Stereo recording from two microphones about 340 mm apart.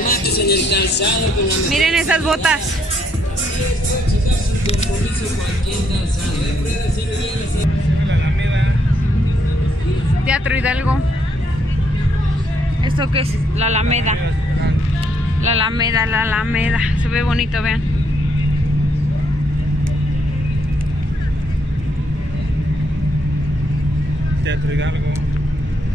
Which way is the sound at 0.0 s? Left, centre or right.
Left.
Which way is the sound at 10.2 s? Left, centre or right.
Centre.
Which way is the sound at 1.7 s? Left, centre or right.
Centre.